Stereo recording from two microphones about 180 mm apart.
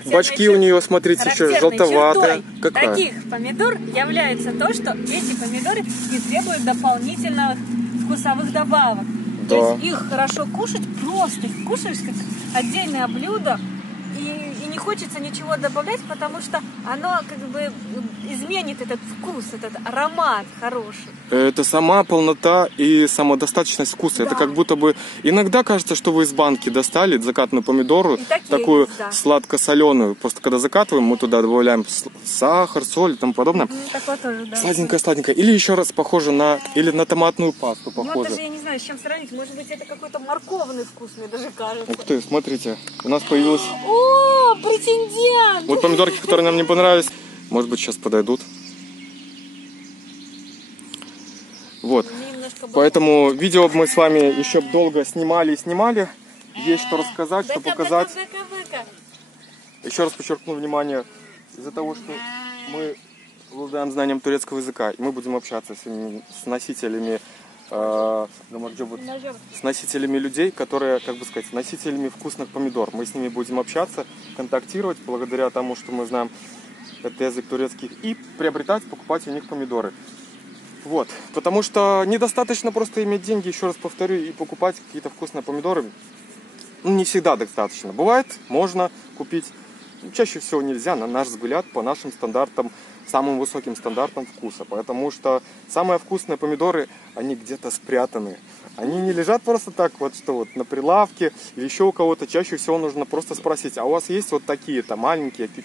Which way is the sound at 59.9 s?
5° left (ahead or behind).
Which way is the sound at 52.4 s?
35° left (ahead or behind).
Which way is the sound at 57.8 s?
10° right (ahead or behind).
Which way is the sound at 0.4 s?
20° right (ahead or behind).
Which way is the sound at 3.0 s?
70° right (ahead or behind).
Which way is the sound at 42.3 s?
Centre (ahead or behind).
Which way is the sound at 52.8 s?
15° left (ahead or behind).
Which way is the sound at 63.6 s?
5° left (ahead or behind).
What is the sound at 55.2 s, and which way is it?
Speech, 15° right (ahead or behind).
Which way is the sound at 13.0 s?
20° right (ahead or behind).